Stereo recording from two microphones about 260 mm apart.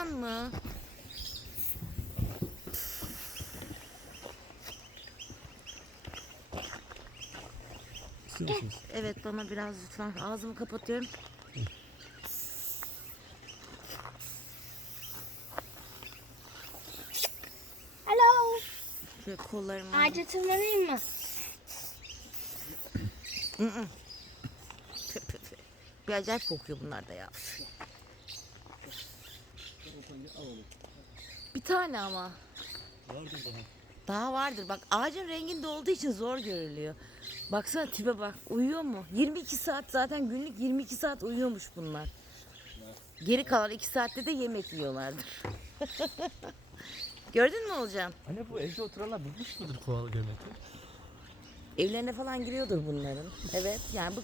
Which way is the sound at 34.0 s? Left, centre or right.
Centre.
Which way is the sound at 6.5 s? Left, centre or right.
Centre.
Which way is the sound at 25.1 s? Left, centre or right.
Centre.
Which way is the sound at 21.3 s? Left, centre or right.
Centre.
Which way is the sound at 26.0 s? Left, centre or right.
Centre.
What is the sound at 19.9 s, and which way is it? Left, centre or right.
Speech, right.